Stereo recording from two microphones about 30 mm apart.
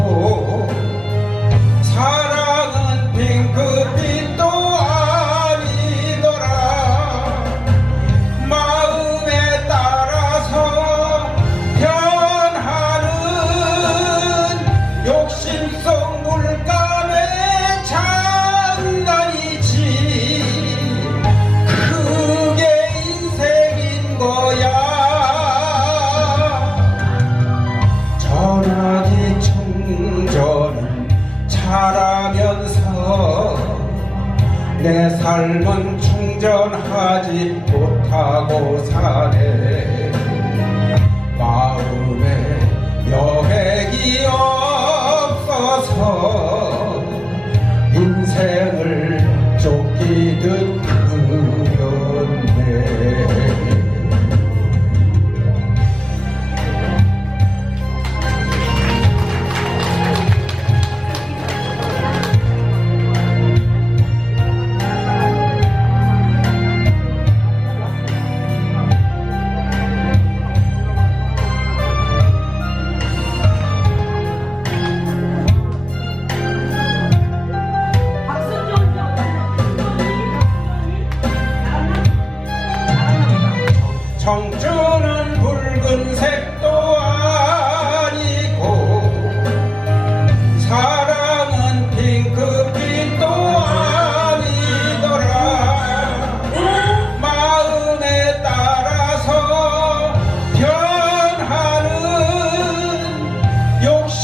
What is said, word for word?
사랑은 핑크빛도 아니더라. 마음에 따라서 변하는 욕심성 물감의 장난이지. 그게 인생인 거야. 전화기 충전을 잘하면서 내 삶은 충전하지 못하고 사네. 마음에 여백이 없어서 인생을 쫓기듯 그렸네. 청춘은 붉은색도 아니고 사랑은 핑크빛도 아니더라. 마음에 따라서 변하는 욕심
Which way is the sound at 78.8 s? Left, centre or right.
Left.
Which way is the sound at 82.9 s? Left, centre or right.
Left.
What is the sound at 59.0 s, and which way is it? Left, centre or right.
Music, centre.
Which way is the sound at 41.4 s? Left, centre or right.
Left.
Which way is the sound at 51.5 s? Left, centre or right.
Left.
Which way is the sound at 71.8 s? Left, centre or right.
Left.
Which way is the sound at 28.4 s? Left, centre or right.
Left.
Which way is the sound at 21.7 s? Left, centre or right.
Left.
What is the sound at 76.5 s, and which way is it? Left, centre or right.
Music, left.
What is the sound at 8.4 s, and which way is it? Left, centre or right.
Music, left.